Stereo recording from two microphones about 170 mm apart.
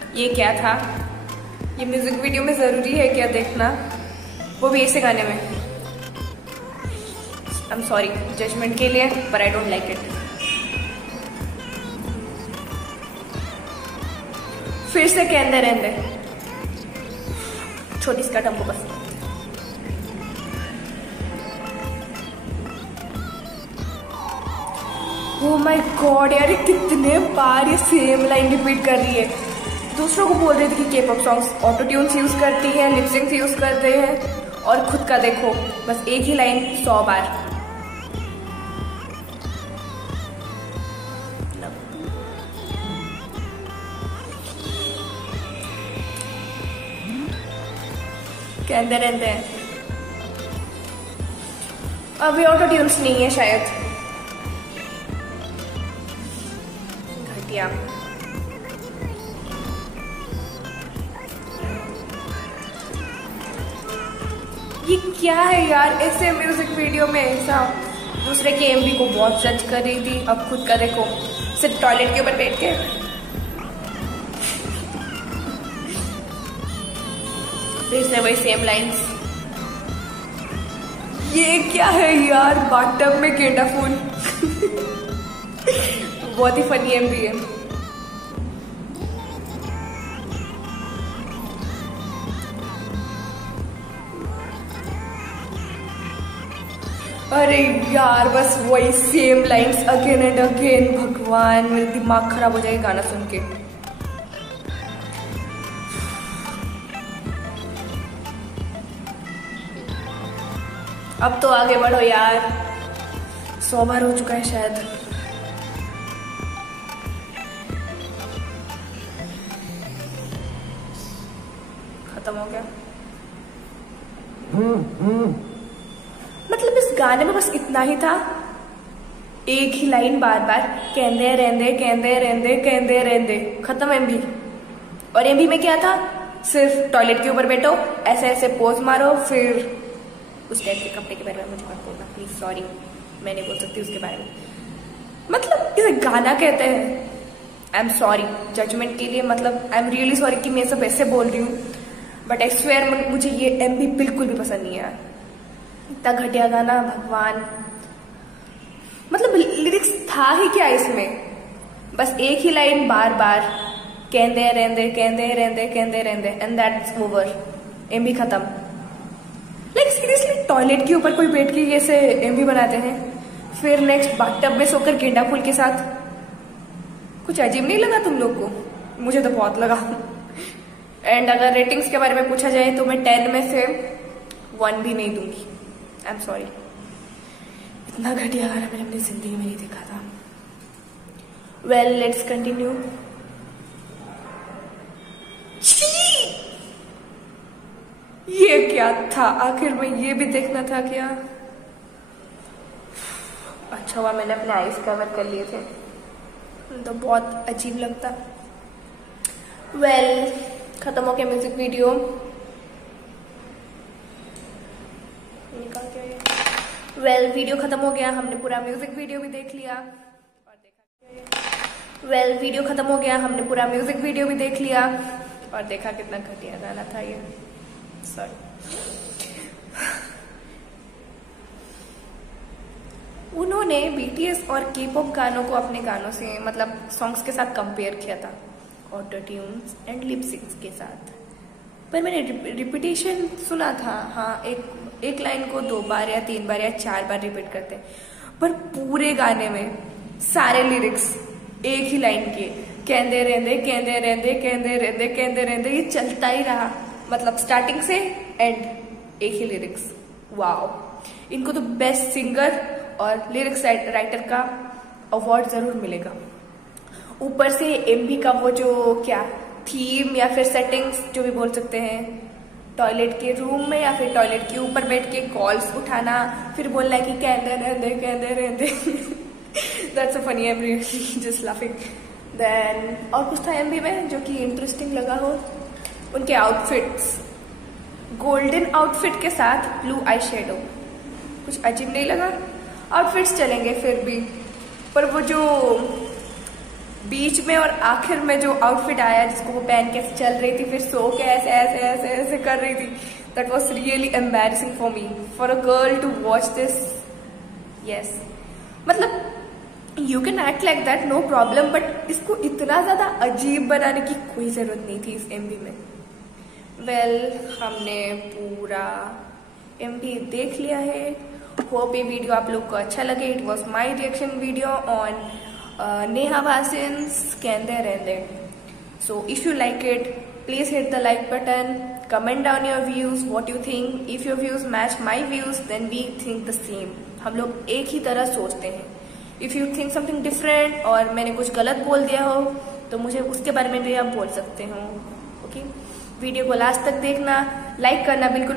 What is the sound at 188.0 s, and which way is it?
A woman's voice, centre (ahead or behind).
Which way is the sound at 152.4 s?
Centre (ahead or behind).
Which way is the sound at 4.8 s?
Centre (ahead or behind).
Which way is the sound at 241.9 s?
Centre (ahead or behind).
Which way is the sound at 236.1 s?
45° right (ahead or behind).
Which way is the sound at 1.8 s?
Centre (ahead or behind).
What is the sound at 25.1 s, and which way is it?
Music, centre (ahead or behind).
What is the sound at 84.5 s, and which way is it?
Music, centre (ahead or behind).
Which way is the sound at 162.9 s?
Centre (ahead or behind).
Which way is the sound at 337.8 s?
Centre (ahead or behind).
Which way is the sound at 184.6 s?
Centre (ahead or behind).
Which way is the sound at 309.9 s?
Centre (ahead or behind).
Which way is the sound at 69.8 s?
Centre (ahead or behind).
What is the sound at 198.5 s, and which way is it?
A woman's voice, centre (ahead or behind).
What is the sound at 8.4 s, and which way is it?
A woman's voice, centre (ahead or behind).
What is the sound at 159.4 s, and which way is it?
A woman's voice, 40° right (ahead or behind).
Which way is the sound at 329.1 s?
Centre (ahead or behind).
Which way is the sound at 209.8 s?
Centre (ahead or behind).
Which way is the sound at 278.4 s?
35° right (ahead or behind).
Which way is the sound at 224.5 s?
Centre (ahead or behind).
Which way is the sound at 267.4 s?
35° right (ahead or behind).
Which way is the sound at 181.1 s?
5° left (ahead or behind).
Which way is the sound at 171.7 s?
Centre (ahead or behind).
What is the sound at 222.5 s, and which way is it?
A woman's voice, centre (ahead or behind).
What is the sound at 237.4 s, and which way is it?
A woman's voice, centre (ahead or behind).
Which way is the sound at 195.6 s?
Centre (ahead or behind).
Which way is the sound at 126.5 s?
Centre (ahead or behind).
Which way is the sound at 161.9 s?
5° left (ahead or behind).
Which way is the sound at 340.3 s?
Centre (ahead or behind).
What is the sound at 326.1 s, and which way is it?
A woman's voice, centre (ahead or behind).